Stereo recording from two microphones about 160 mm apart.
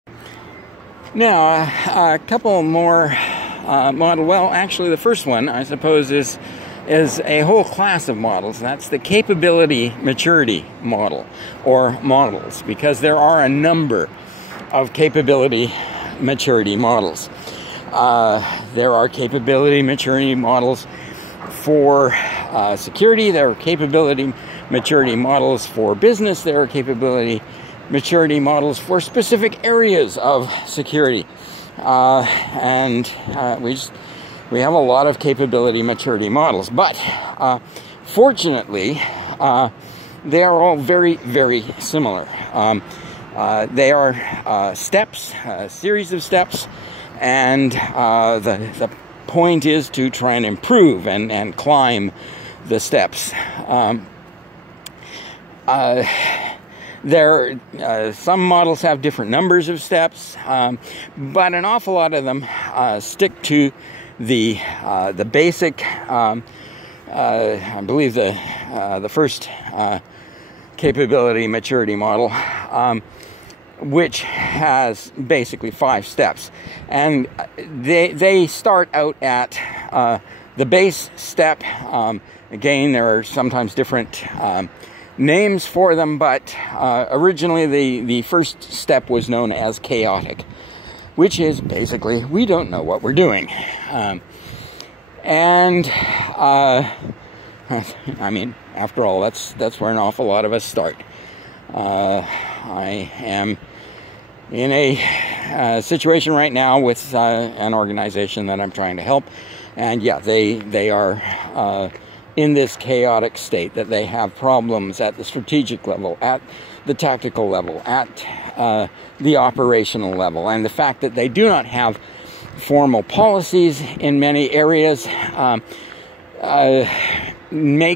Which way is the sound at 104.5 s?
40° left (ahead or behind).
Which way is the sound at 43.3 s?
45° left (ahead or behind).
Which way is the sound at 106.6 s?
40° left (ahead or behind).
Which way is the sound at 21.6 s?
50° left (ahead or behind).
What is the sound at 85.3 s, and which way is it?
Speech, 50° left (ahead or behind).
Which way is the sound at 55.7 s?
45° left (ahead or behind).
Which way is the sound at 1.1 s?
40° left (ahead or behind).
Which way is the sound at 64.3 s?
45° left (ahead or behind).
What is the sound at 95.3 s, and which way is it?
Speech, 35° left (ahead or behind).